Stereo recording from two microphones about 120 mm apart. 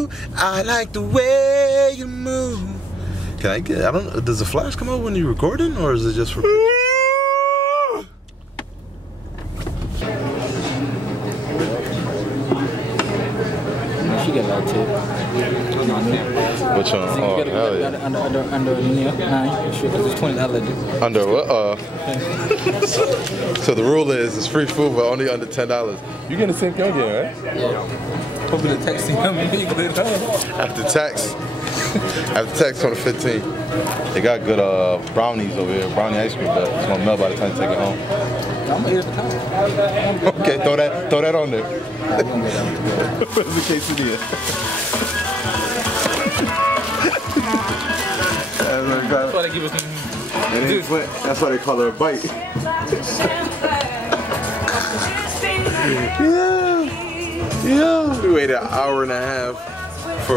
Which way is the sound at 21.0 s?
10° right (ahead or behind).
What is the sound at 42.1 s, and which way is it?
Speech, centre (ahead or behind).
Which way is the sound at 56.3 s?
40° left (ahead or behind).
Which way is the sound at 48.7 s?
30° left (ahead or behind).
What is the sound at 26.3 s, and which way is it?
Speech, 20° right (ahead or behind).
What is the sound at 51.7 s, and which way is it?
Speech, 15° left (ahead or behind).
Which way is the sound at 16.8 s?
10° right (ahead or behind).